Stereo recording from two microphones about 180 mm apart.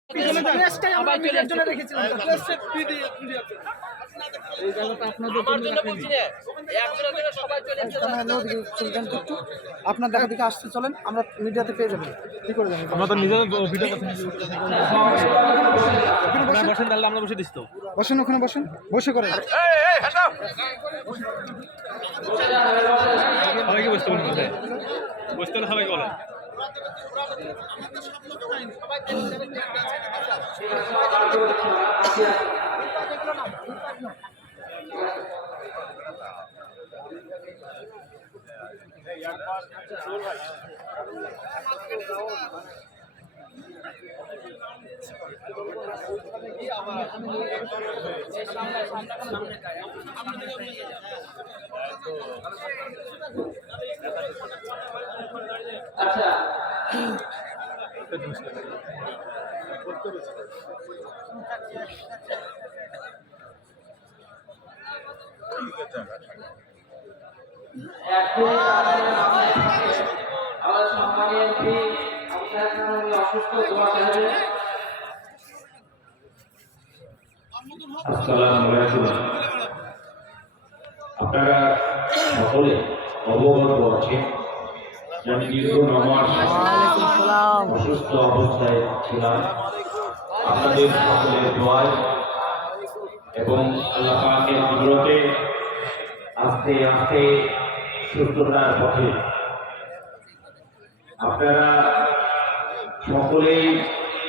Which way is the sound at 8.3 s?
60° left (ahead or behind).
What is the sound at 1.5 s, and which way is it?
Speech, 65° left (ahead or behind).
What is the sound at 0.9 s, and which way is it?
Speech, 45° left (ahead or behind).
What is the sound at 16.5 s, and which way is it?
Speech, 55° left (ahead or behind).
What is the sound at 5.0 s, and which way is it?
A man's voice, 40° left (ahead or behind).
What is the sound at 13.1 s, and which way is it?
A man's voice, 35° left (ahead or behind).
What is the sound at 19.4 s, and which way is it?
Speech, centre (ahead or behind).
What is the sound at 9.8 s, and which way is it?
Speech, 30° right (ahead or behind).